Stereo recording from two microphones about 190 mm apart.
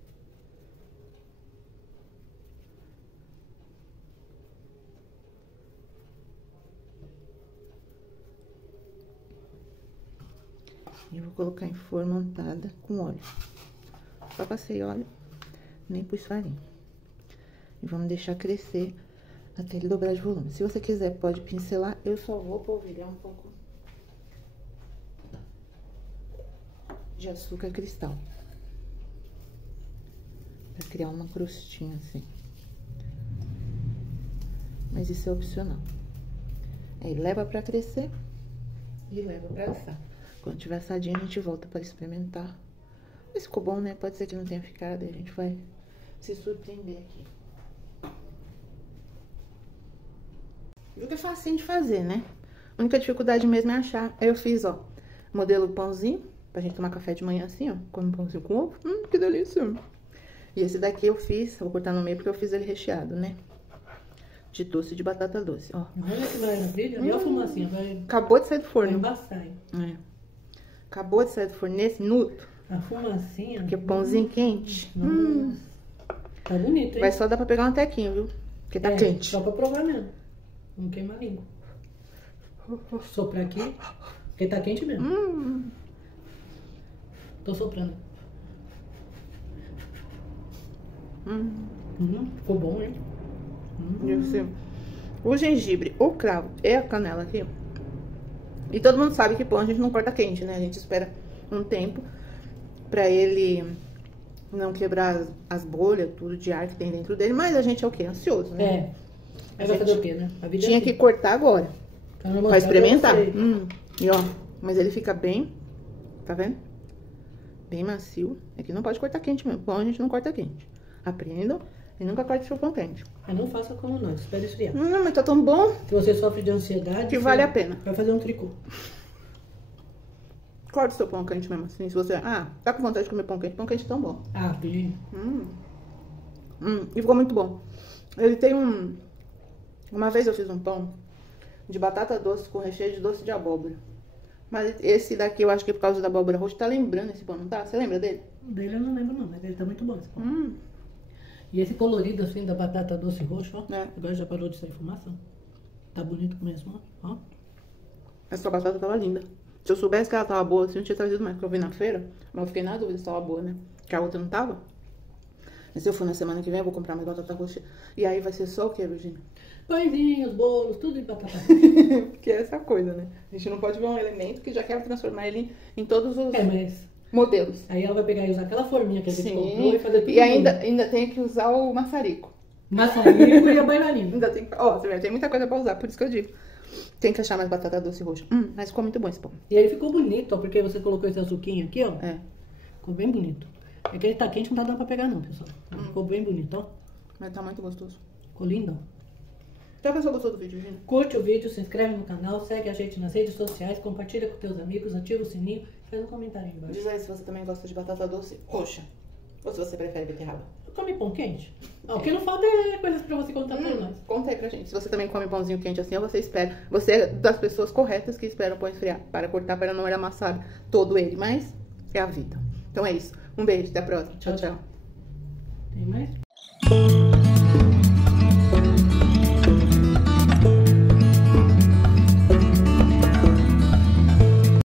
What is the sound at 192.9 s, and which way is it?
Speech, 45° left (ahead or behind).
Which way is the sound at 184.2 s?
15° right (ahead or behind).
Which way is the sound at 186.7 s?
20° right (ahead or behind).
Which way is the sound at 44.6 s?
10° left (ahead or behind).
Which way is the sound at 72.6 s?
50° left (ahead or behind).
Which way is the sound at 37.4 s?
20° right (ahead or behind).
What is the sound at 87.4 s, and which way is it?
Speech, 45° left (ahead or behind).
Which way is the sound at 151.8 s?
55° left (ahead or behind).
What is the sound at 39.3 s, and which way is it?
Speech, 50° right (ahead or behind).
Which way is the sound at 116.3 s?
10° right (ahead or behind).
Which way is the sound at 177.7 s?
50° left (ahead or behind).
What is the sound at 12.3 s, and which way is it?
A woman's voice, 20° right (ahead or behind).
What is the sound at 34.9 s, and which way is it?
Speech, 20° left (ahead or behind).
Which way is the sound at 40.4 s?
Centre (ahead or behind).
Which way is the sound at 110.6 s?
25° left (ahead or behind).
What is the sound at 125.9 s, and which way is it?
Speech, 55° left (ahead or behind).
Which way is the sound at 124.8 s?
15° right (ahead or behind).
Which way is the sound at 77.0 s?
5° right (ahead or behind).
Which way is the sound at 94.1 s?
10° right (ahead or behind).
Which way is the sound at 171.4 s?
10° right (ahead or behind).